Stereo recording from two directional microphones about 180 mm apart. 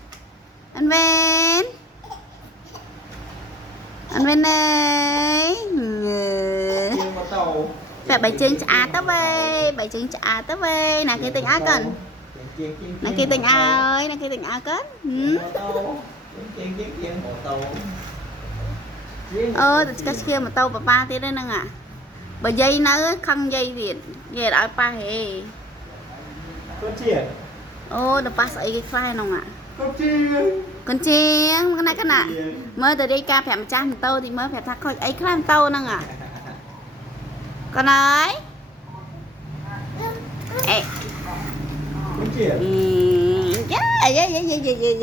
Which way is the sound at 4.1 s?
15° left (ahead or behind).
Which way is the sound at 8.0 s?
15° left (ahead or behind).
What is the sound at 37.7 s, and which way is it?
Speech, centre (ahead or behind).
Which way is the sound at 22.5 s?
15° left (ahead or behind).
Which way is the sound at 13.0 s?
20° left (ahead or behind).